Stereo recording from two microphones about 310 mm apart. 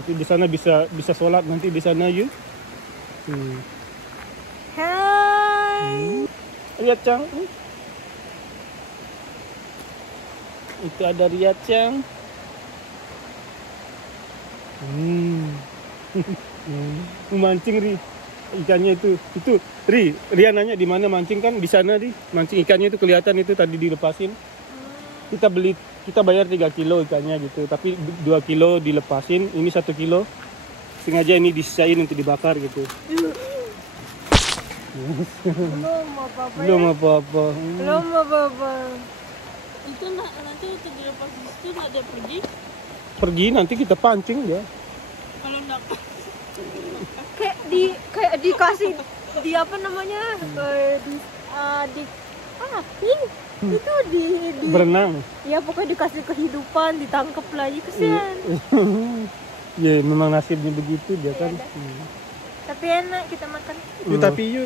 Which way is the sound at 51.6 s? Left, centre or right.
Centre.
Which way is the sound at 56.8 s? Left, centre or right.
Centre.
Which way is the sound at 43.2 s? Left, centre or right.
Centre.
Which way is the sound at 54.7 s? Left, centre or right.
Centre.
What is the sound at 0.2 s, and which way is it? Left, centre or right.
Speech, right.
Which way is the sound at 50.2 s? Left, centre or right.
Centre.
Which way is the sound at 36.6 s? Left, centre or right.
Right.